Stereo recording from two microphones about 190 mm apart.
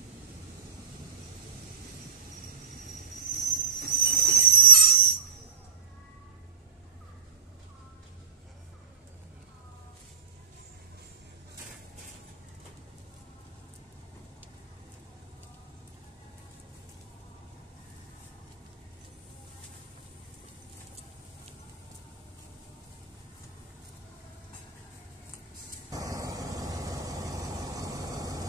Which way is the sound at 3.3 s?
50° right (ahead or behind).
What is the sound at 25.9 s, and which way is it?
Vehicle, 15° right (ahead or behind).